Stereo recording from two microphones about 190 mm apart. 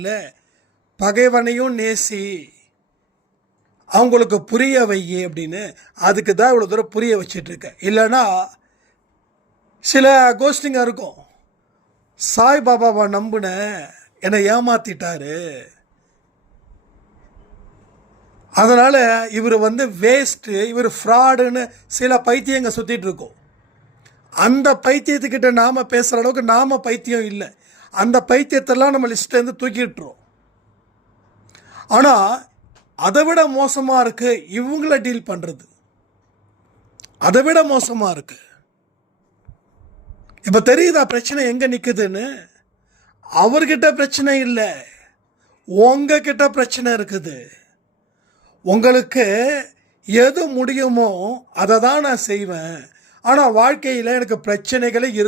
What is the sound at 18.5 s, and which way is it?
A man's voice, 65° right (ahead or behind).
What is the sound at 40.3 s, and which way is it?
A man's voice, 65° right (ahead or behind).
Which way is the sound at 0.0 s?
55° right (ahead or behind).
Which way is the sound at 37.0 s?
60° right (ahead or behind).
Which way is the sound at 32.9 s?
75° right (ahead or behind).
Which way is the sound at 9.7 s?
70° right (ahead or behind).